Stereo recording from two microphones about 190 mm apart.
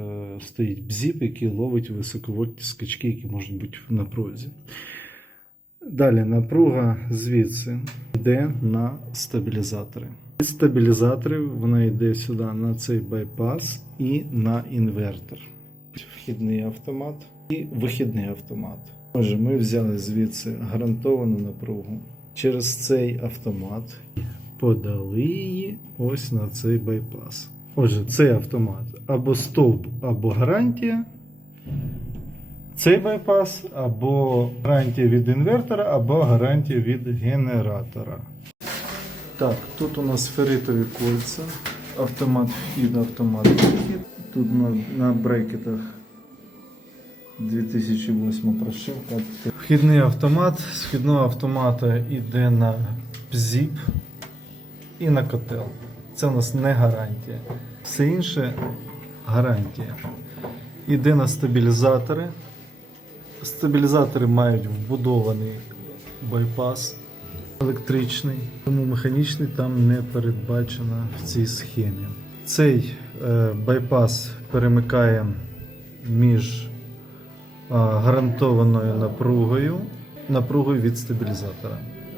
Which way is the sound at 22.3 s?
15° left (ahead or behind).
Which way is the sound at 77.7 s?
Centre (ahead or behind).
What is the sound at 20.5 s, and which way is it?
A man's voice, 5° left (ahead or behind).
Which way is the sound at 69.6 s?
Centre (ahead or behind).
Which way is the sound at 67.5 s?
Centre (ahead or behind).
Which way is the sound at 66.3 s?
20° right (ahead or behind).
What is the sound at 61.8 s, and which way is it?
A man's voice, 10° right (ahead or behind).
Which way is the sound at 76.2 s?
Centre (ahead or behind).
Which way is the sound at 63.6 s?
15° right (ahead or behind).